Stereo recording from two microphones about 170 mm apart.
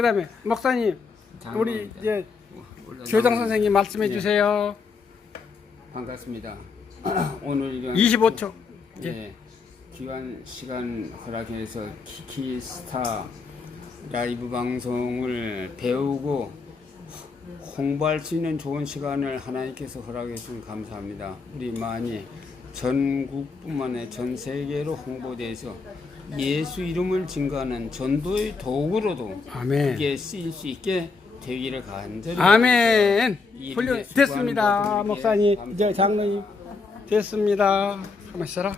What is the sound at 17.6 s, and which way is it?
Speech, 5° right (ahead or behind).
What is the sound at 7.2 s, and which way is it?
A man's voice, 45° right (ahead or behind).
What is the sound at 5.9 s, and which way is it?
Speech, 55° right (ahead or behind).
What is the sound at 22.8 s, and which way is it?
A man's voice, 5° right (ahead or behind).